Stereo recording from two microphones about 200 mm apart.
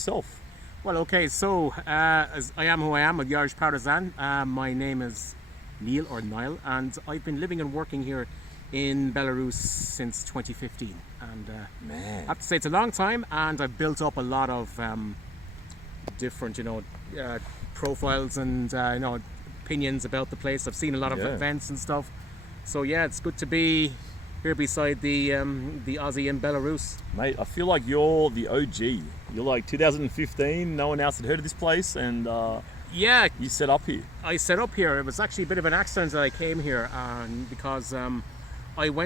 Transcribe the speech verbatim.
Self. Well, okay, so uh, as I am who I am, I'm the Irish Partisan. Uh, my name is Neil or Niall, and I've been living and working here in Belarus since twenty fifteen. And uh, Man. I have to say it's a long time, and I've built up a lot of um, different, you know, uh, profiles and uh, you know, opinions about the place. I've seen a lot of yeah. events and stuff. So yeah, it's good to be here beside the um, the Aussie in Belarus. Mate, I feel like you're the O G. You're like two thousand fifteen, no one else had heard of this place, and uh, yeah, you set up here. I set up here. It was actually a bit of an accident that I came here, and because um, I went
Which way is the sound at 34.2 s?
5° right (ahead or behind).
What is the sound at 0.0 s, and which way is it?
Speech, 20° left (ahead or behind).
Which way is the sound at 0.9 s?
15° right (ahead or behind).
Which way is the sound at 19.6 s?
5° right (ahead or behind).